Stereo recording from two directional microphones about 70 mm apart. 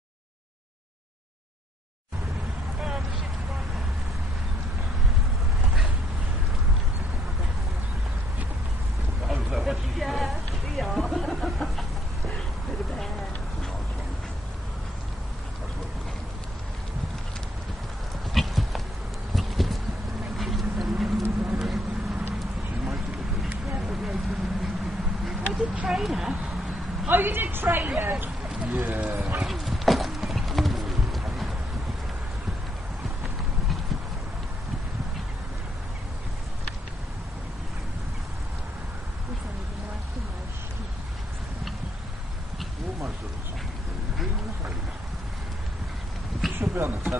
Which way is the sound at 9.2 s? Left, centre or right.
Centre.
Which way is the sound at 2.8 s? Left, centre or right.
Centre.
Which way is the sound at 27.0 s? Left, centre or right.
Right.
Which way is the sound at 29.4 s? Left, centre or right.
Centre.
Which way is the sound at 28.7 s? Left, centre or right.
Right.